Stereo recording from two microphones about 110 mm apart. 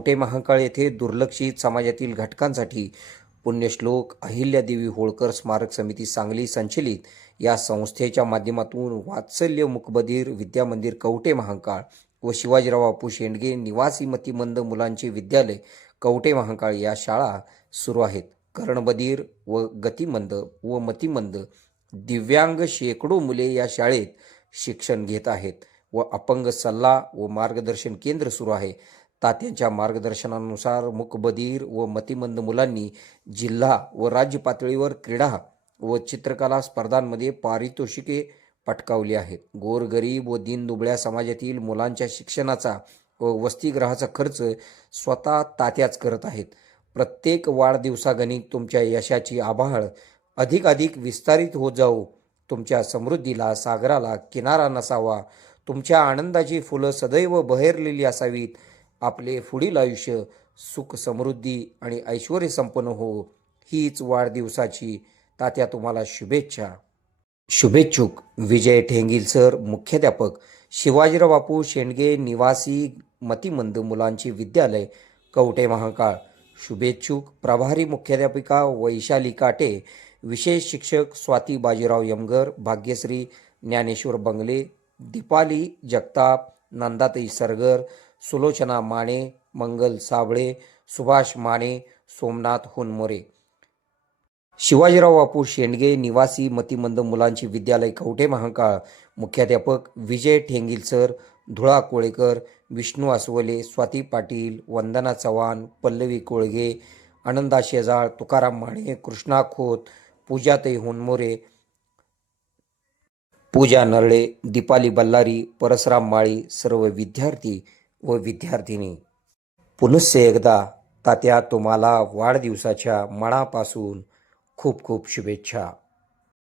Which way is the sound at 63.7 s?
30° right (ahead or behind).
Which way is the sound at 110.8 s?
20° right (ahead or behind).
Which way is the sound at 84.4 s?
40° right (ahead or behind).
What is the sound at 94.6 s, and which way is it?
A man's voice, 35° right (ahead or behind).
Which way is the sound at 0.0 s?
35° right (ahead or behind).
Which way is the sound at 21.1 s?
40° right (ahead or behind).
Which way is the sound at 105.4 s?
35° right (ahead or behind).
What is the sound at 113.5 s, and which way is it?
Speech, 45° right (ahead or behind).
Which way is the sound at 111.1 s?
40° right (ahead or behind).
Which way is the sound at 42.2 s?
35° right (ahead or behind).